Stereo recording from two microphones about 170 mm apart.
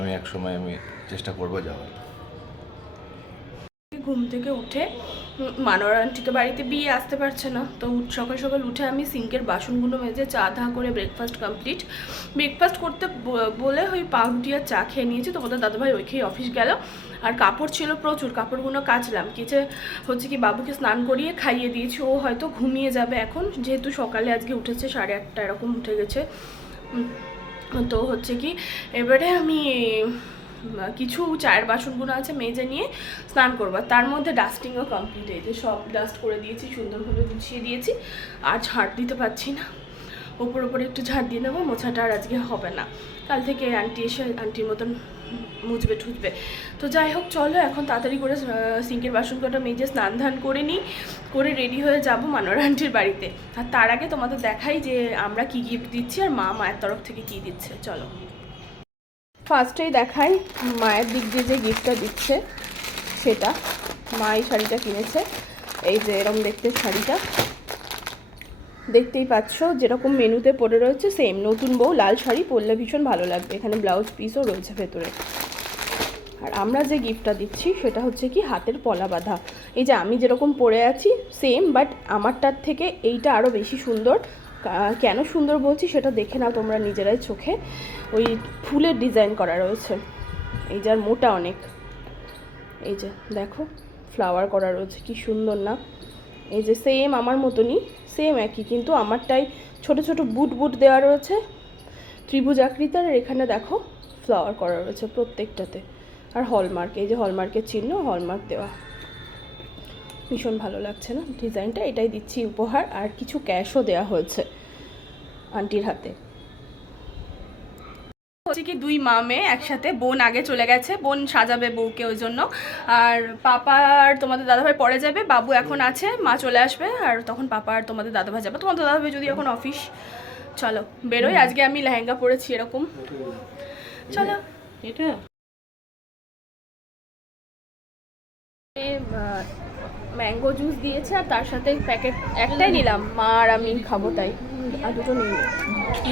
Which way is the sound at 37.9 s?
5° left (ahead or behind).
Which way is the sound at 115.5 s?
10° left (ahead or behind).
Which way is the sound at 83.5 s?
10° left (ahead or behind).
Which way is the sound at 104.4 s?
10° left (ahead or behind).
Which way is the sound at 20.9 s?
Centre (ahead or behind).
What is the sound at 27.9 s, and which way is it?
A woman's voice, 5° right (ahead or behind).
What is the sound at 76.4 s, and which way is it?
A woman's voice, 10° left (ahead or behind).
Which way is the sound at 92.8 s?
10° left (ahead or behind).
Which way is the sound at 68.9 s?
15° left (ahead or behind).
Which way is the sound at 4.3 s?
Centre (ahead or behind).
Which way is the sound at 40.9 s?
Centre (ahead or behind).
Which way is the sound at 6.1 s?
Centre (ahead or behind).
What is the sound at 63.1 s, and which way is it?
A woman's voice, 15° left (ahead or behind).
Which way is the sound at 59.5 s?
10° left (ahead or behind).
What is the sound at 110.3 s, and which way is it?
A woman's voice, 10° left (ahead or behind).